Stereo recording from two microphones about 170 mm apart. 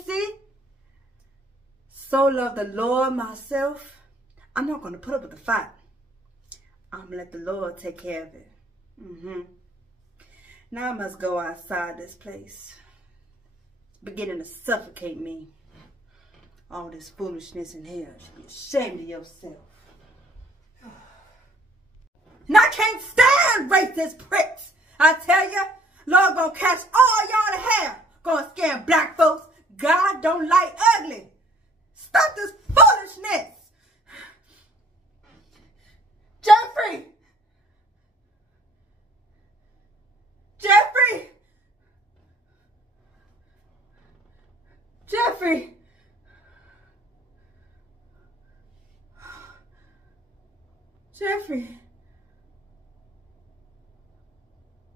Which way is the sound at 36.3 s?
Centre (ahead or behind).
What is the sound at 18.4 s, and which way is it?
A woman's voice, 15° left (ahead or behind).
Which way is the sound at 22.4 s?
Centre (ahead or behind).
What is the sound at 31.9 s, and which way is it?
Dog, 5° right (ahead or behind).